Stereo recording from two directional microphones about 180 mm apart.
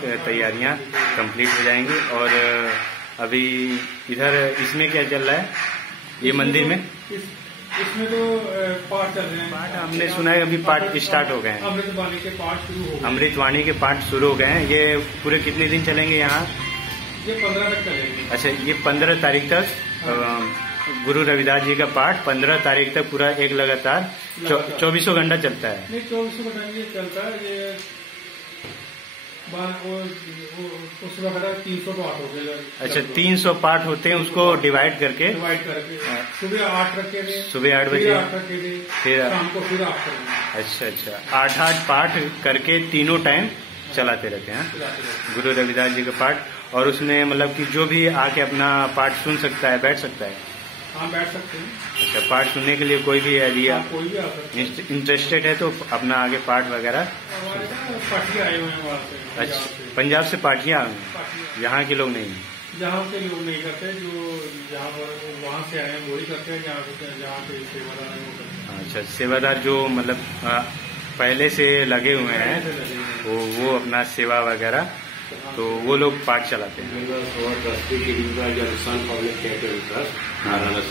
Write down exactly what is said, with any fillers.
तैयारियां कंप्लीट हो जाएंगी। और अभी इधर इसमें क्या चल रहा है, ये मंदिर में इस, इसमें तो पाठ चल रहे हैं। पाठ हमने सुना है अभी पाठ स्टार्ट हो गए हैं, अमृतवाणी के पाठ शुरू हो गए अमृतवाणी के पाठ शुरू हो गए हैं। ये पूरे कितने दिन चलेंगे यहाँ? ये पंद्रह तक चलेंगे। अच्छा, ये पंद्रह तारीख तक गुरु रविदास जी का पाठ पंद्रह तारीख तक पूरा एक लगातार चौबीसों घंटा चलता है। नहीं, चौबीसों घंटा ये चलता है। ये सुबह तीन सौ पाठ हो गए। अच्छा, तीन सौ पाठ होते हैं, उसको डिवाइड करके डिवाइड करके सुबह आठ रखे थे, सुबह आठ बजे फिर शाम को फिर आठ करेंगे। अच्छा अच्छा, आठ आठ पाठ करके तीनों टाइम चलाते रहते हैं गुरु रविदास जी का पाठ। और उसमें मतलब कि जो भी आके अपना पाठ सुन सकता है, बैठ सकता है? हाँ, बैठ सकते हैं। अच्छा, पाठ सुनने के लिए कोई भी यदि कोई भी आ सकता है, इंटरेस्टेड है तो अपना आगे पाठ वगैरह। पार्टियां आए हुए हैं वहाँ से। अच्छा, पंजाब से पार्टियां, यहाँ के लोग नहीं? यहाँ के लोग नहीं करते, जो जहाँ पर वहाँ से आए हैं वही करते हैं, जहाँ पे जहाँ पे सेवादार है वो करते हैं। अच्छा, सेवादार जो मतलब पहले से लगे हुए हैं वो वो अपना सेवा वगैरह, तो वो लोग पाठ चलाते हैं।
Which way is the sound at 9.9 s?
20° left (ahead or behind).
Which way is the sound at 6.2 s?
25° left (ahead or behind).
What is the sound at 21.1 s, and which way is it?
A man's voice, 20° left (ahead or behind).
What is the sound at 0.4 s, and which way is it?
A man's voice, 15° left (ahead or behind).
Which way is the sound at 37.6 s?
20° left (ahead or behind).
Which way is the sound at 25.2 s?
25° left (ahead or behind).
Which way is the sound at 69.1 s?
15° left (ahead or behind).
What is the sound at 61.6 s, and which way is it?
Speech, 15° left (ahead or behind).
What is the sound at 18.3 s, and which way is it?
A man's voice, 20° left (ahead or behind).